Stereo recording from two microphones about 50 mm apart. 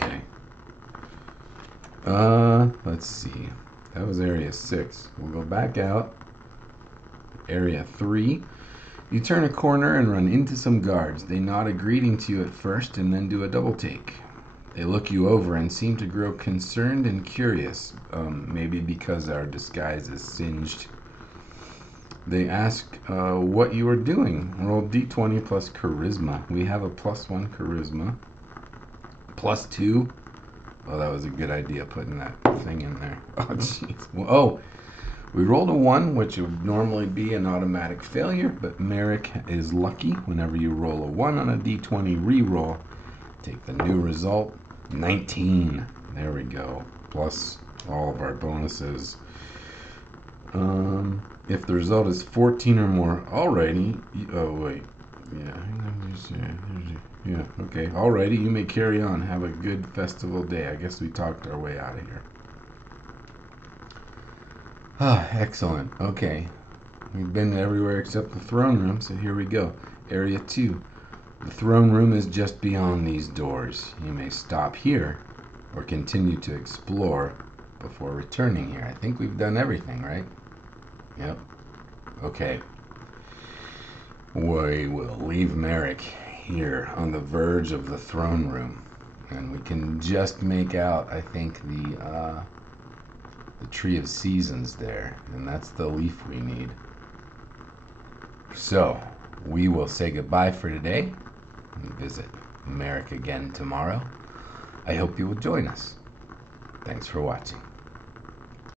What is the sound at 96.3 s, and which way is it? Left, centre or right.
Speech, right.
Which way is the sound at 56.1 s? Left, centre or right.
Right.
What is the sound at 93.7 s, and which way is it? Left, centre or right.
Speech, right.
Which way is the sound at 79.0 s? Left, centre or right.
Right.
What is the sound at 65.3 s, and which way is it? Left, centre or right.
Speech, right.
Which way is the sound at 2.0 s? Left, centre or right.
Right.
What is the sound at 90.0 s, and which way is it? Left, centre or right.
Speech, right.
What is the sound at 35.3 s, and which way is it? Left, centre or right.
Speech, right.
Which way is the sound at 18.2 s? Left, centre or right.
Right.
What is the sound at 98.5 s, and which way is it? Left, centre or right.
Speech, right.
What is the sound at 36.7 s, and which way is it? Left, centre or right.
Speech, right.